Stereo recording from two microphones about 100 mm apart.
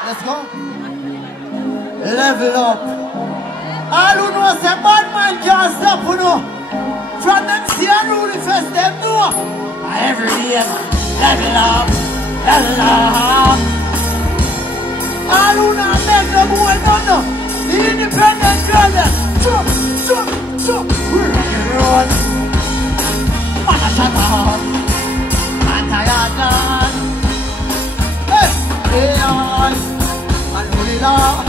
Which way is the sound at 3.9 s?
15° right (ahead or behind).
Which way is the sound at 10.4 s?
15° right (ahead or behind).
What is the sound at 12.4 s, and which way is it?
Speech, 15° right (ahead or behind).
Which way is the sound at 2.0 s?
15° right (ahead or behind).